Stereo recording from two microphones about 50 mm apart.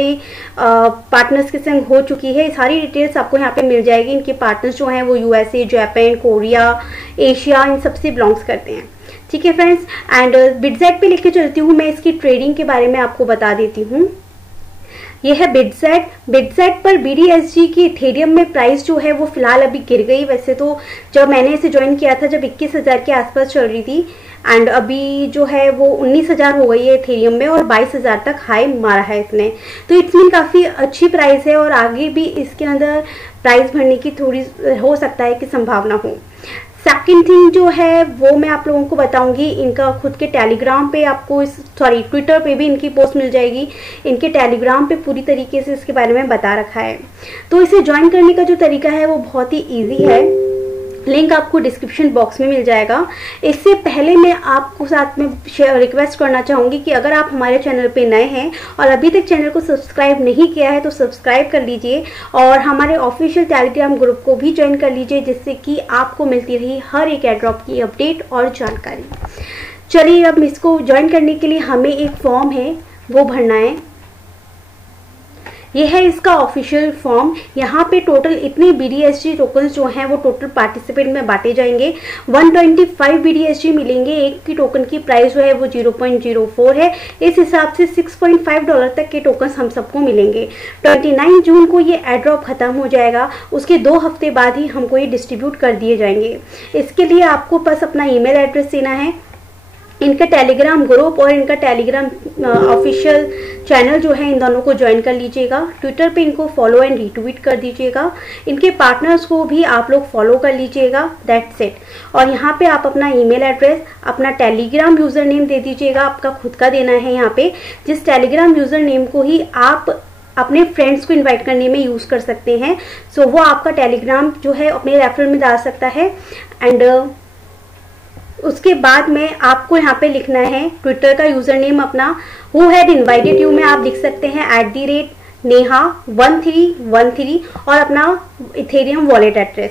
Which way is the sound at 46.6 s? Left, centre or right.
Centre.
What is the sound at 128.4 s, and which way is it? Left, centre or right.
A woman's voice, centre.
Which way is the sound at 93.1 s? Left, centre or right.
Centre.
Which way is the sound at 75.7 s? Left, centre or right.
Centre.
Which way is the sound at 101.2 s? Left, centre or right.
Centre.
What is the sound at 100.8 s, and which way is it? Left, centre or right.
A woman's voice, right.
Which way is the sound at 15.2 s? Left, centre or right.
Centre.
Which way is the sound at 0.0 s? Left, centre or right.
Centre.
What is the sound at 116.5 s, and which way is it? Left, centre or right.
A woman's voice, centre.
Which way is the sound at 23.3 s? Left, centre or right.
Centre.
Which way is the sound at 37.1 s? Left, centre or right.
Centre.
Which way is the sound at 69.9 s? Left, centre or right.
Centre.